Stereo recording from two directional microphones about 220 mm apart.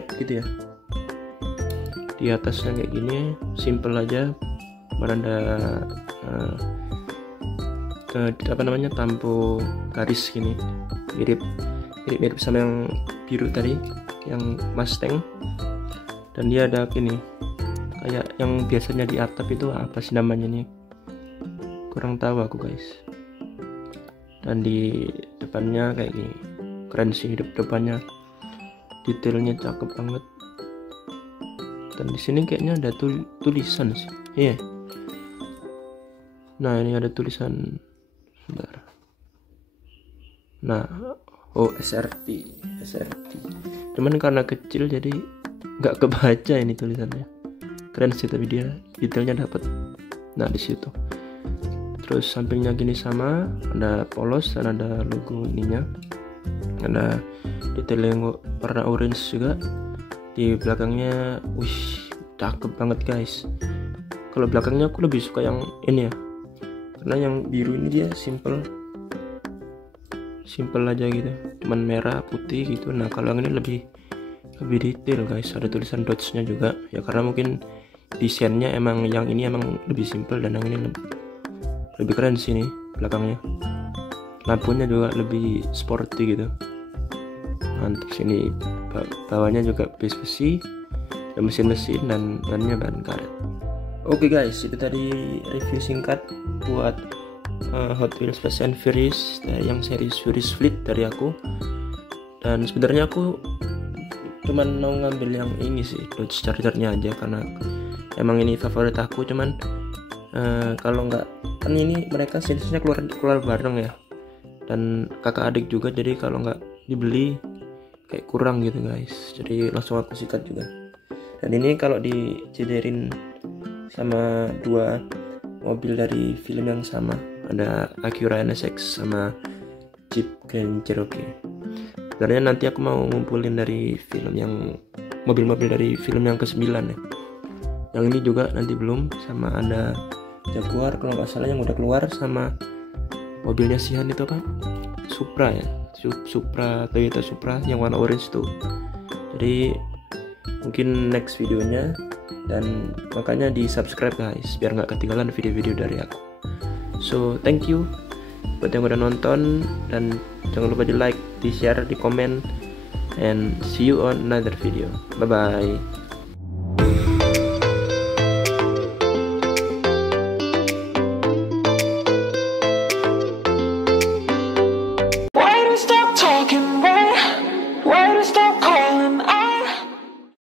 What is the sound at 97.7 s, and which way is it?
Speech, 25° left (ahead or behind).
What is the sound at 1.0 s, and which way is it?
Speech, centre (ahead or behind).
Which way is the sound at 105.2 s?
20° right (ahead or behind).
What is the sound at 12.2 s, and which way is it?
Speech, 20° left (ahead or behind).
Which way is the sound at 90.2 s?
Centre (ahead or behind).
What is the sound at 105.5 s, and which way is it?
Speech, centre (ahead or behind).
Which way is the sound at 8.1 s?
Centre (ahead or behind).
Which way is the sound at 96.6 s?
5° left (ahead or behind).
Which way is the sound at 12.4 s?
5° left (ahead or behind).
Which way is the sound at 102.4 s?
Centre (ahead or behind).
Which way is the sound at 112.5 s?
15° right (ahead or behind).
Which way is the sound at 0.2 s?
20° right (ahead or behind).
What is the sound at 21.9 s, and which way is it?
Speech, 5° left (ahead or behind).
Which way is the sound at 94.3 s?
15° right (ahead or behind).